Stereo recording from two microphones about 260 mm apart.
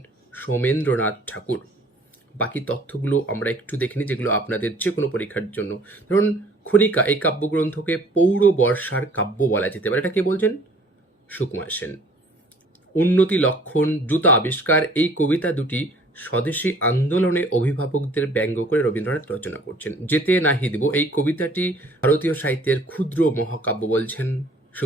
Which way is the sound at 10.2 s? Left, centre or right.
Centre.